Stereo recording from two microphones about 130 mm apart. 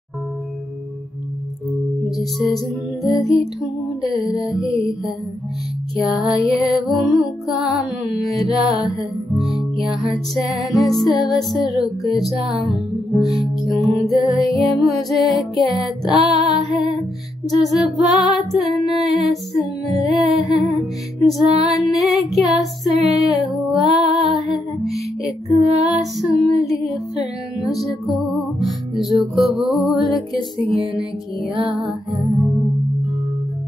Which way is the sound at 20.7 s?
Centre (ahead or behind).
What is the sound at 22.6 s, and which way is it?
Female singing, 55° right (ahead or behind).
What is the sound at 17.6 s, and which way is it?
Female singing, centre (ahead or behind).